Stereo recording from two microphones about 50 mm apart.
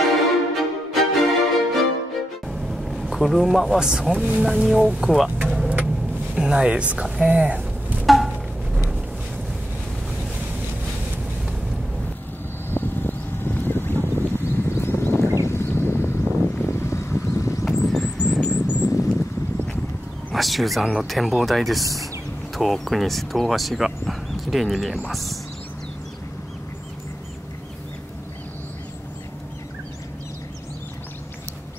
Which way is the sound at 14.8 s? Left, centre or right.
Left.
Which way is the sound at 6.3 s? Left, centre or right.
Centre.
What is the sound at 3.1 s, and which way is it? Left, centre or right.
Speech, centre.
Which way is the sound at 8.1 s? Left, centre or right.
Centre.